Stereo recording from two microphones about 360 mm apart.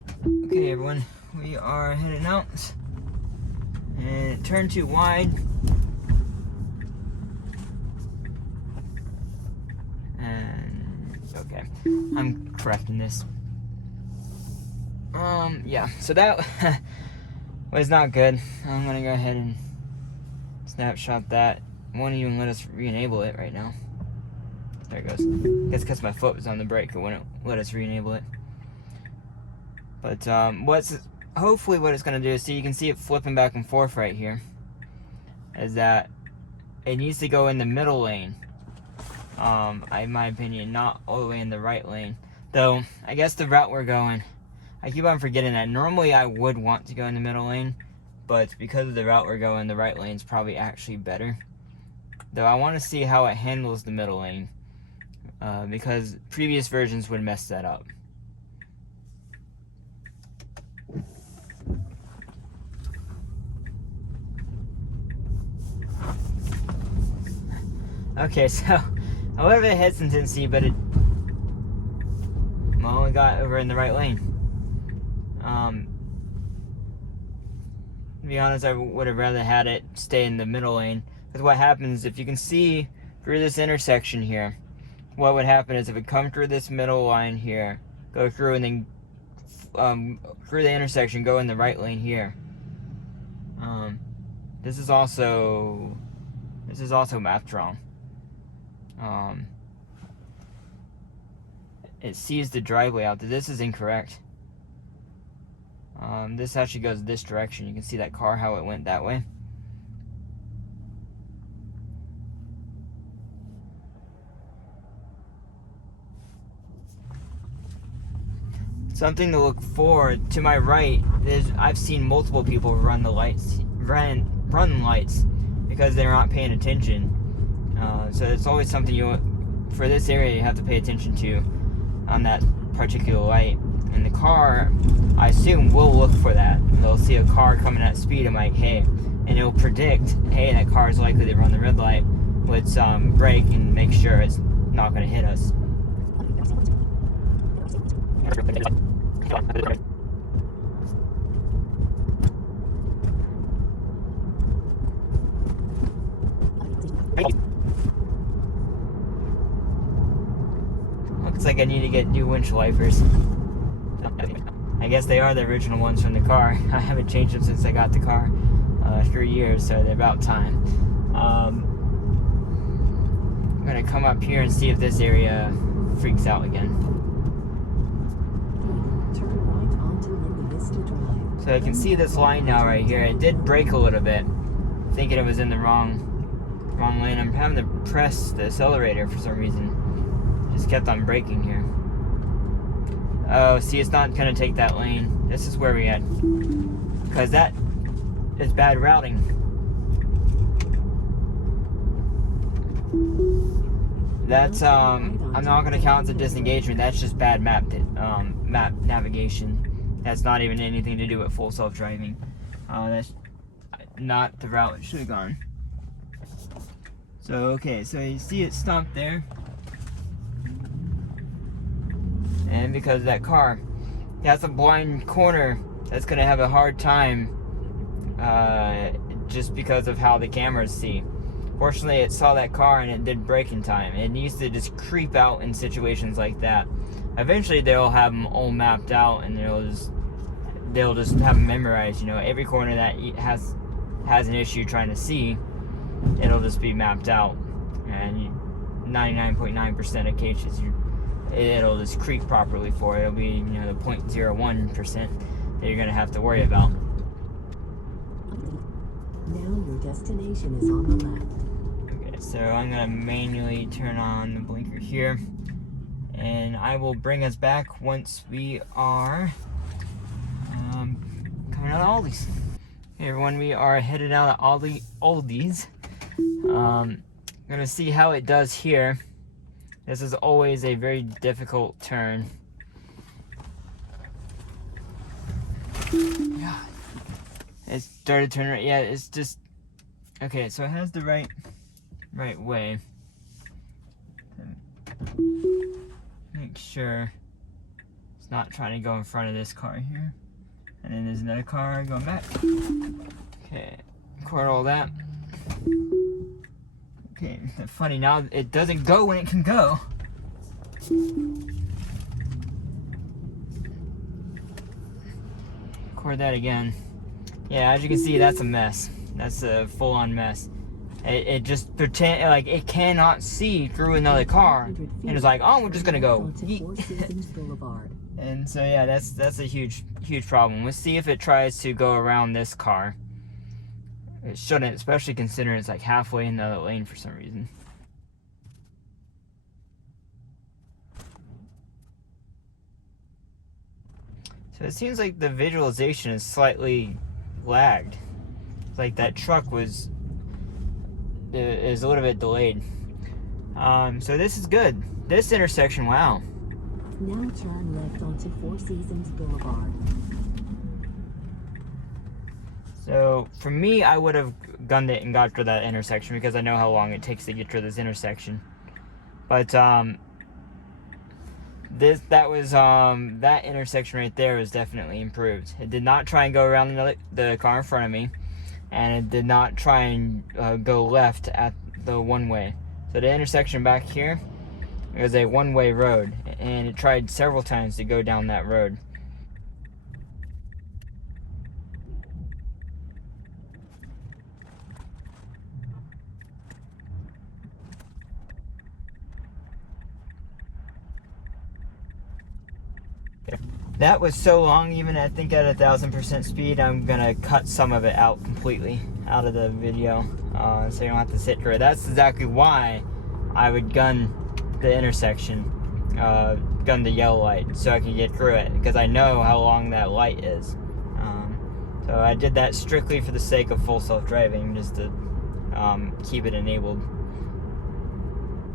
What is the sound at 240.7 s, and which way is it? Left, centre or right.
Speech, left.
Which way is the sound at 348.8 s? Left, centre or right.
Left.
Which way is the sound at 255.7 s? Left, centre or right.
Left.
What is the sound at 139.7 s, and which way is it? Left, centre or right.
Speech, left.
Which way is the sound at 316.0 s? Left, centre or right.
Left.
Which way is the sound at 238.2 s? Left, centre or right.
Left.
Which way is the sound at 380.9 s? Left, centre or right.
Left.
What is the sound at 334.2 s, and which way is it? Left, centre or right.
Speech, left.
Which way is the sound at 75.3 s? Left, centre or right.
Left.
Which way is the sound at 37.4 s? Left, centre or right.
Left.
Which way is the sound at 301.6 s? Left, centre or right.
Left.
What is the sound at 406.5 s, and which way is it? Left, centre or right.
Speech, left.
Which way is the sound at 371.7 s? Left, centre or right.
Left.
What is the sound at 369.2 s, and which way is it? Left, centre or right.
Speech, left.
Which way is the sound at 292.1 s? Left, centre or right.
Left.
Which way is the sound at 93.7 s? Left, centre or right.
Left.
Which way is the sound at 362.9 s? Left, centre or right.
Left.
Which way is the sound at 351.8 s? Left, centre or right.
Left.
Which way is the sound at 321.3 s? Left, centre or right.
Left.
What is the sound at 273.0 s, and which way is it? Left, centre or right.
Speech, left.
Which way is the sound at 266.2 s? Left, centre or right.
Left.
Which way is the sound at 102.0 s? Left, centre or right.
Left.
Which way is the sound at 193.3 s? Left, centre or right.
Left.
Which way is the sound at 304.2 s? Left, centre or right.
Left.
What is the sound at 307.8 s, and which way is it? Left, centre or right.
Speech, left.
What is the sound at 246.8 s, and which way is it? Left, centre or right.
Speech, left.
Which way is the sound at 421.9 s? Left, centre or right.
Left.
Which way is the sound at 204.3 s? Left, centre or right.
Left.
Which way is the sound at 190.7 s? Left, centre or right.
Left.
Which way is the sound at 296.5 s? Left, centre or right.
Left.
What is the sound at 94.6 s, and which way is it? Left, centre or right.
Speech, left.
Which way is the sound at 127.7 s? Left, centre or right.
Left.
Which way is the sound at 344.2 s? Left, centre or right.
Left.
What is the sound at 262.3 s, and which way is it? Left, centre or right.
Speech, left.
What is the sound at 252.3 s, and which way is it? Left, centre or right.
Speech, left.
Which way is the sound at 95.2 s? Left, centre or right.
Left.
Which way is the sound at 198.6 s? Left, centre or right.
Left.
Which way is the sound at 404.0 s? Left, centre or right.
Left.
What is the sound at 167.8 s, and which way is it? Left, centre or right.
Speech, left.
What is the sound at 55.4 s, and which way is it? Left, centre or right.
Speech, left.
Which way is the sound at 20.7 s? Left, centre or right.
Left.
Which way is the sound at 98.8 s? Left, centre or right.
Left.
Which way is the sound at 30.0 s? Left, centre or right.
Left.